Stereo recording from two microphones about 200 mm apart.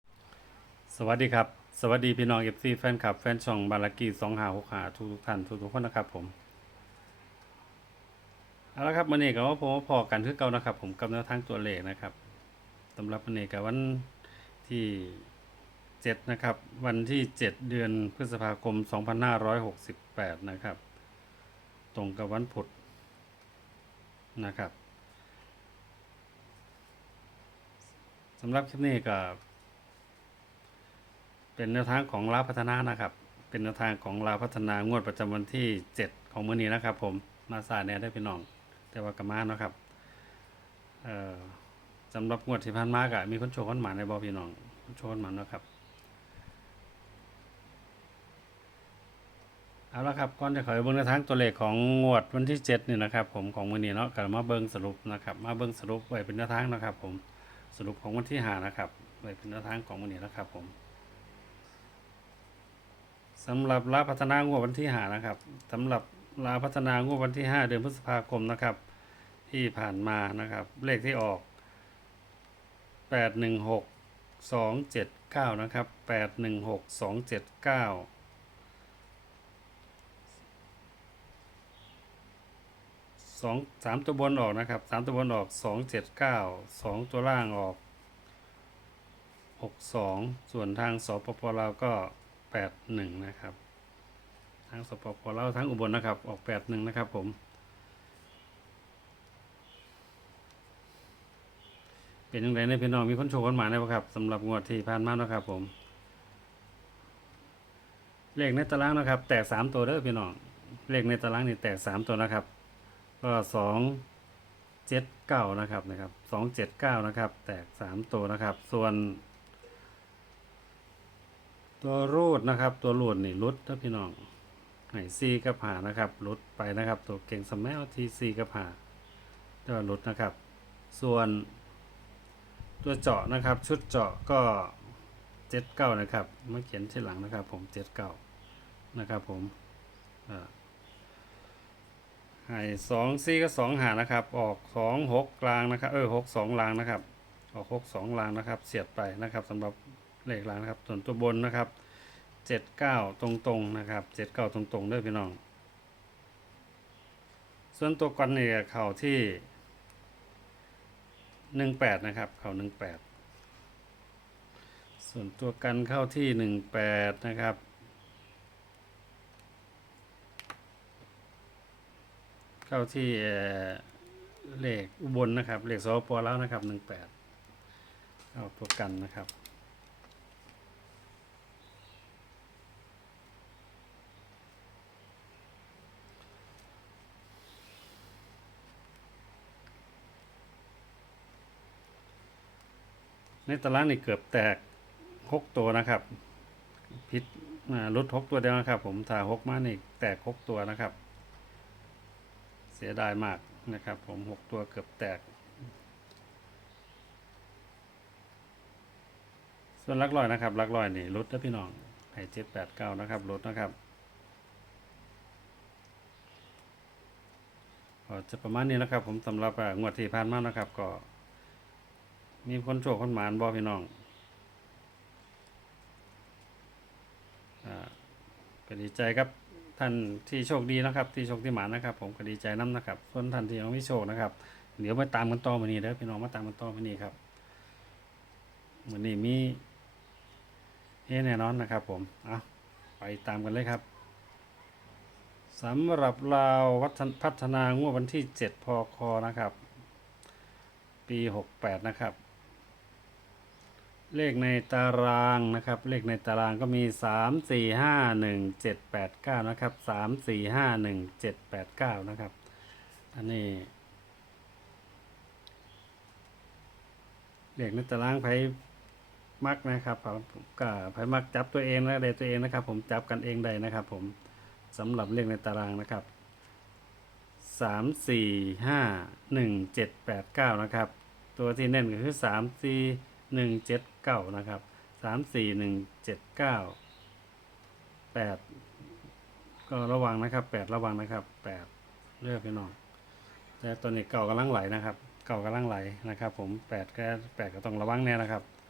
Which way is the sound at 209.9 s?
5° right (ahead or behind).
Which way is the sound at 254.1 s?
5° right (ahead or behind).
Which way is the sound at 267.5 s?
15° right (ahead or behind).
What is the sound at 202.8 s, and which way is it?
Speech, 5° right (ahead or behind).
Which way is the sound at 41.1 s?
5° right (ahead or behind).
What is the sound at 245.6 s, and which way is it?
Speech, 5° right (ahead or behind).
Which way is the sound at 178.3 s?
15° right (ahead or behind).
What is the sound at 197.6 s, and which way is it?
Speech, 10° right (ahead or behind).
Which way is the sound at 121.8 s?
15° right (ahead or behind).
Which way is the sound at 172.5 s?
Centre (ahead or behind).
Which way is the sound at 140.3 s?
15° right (ahead or behind).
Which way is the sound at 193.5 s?
5° right (ahead or behind).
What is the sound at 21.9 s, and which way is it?
Speech, 5° right (ahead or behind).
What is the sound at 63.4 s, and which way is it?
Speech, 5° right (ahead or behind).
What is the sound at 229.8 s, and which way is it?
Speech, 10° right (ahead or behind).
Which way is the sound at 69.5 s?
Centre (ahead or behind).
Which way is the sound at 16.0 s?
5° right (ahead or behind).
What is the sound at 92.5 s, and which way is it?
Speech, 5° right (ahead or behind).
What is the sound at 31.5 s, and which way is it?
Speech, 5° right (ahead or behind).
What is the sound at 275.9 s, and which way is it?
Speech, 10° right (ahead or behind).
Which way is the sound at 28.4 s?
Centre (ahead or behind).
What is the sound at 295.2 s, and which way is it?
Speech, centre (ahead or behind).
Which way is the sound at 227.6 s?
5° right (ahead or behind).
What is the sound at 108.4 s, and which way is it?
Speech, 5° right (ahead or behind).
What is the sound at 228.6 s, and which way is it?
Speech, 5° right (ahead or behind).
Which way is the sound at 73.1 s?
Centre (ahead or behind).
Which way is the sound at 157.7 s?
Centre (ahead or behind).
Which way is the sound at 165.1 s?
10° right (ahead or behind).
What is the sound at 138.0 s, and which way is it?
Speech, 15° right (ahead or behind).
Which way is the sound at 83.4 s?
Centre (ahead or behind).